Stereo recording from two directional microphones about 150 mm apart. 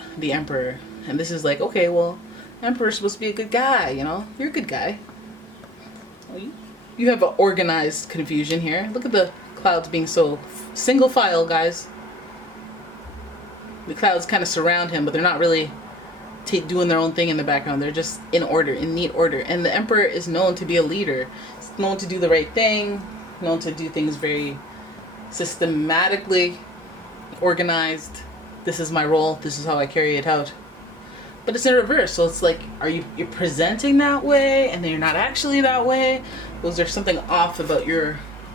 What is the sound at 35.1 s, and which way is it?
Speech, 35° left (ahead or behind).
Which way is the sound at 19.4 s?
30° left (ahead or behind).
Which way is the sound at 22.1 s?
30° left (ahead or behind).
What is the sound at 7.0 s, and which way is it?
Speech, 35° left (ahead or behind).